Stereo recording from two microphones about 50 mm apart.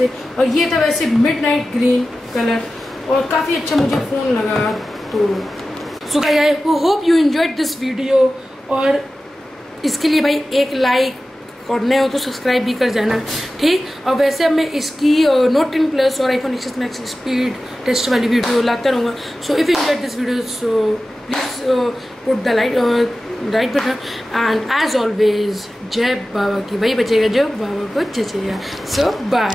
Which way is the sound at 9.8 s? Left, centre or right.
Centre.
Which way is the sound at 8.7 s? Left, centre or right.
Right.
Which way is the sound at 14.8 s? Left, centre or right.
Centre.